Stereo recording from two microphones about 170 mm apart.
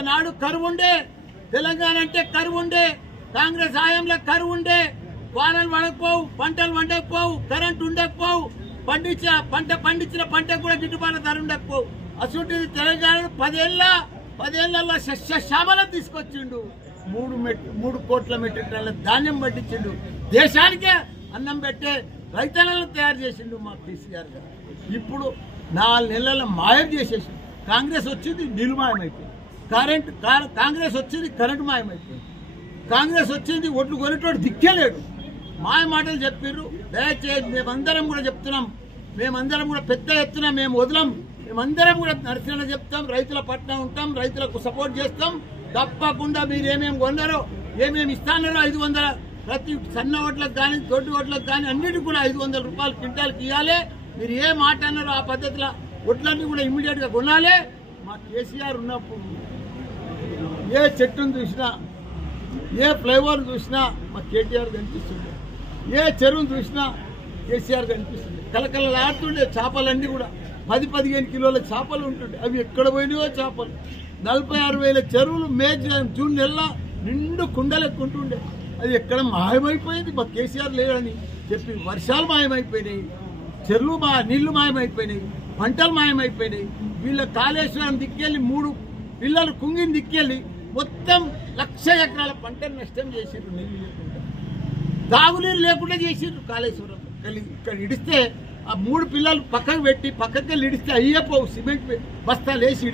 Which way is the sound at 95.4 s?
10° left (ahead or behind).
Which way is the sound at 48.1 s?
35° left (ahead or behind).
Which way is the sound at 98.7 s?
5° left (ahead or behind).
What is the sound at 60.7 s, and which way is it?
A man's voice, 10° left (ahead or behind).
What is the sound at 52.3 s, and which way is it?
A man's voice, 30° left (ahead or behind).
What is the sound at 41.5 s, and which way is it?
A man's voice, 10° left (ahead or behind).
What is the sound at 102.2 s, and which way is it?
A man's voice, centre (ahead or behind).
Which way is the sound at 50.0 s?
5° left (ahead or behind).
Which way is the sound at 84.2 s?
5° left (ahead or behind).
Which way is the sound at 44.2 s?
10° left (ahead or behind).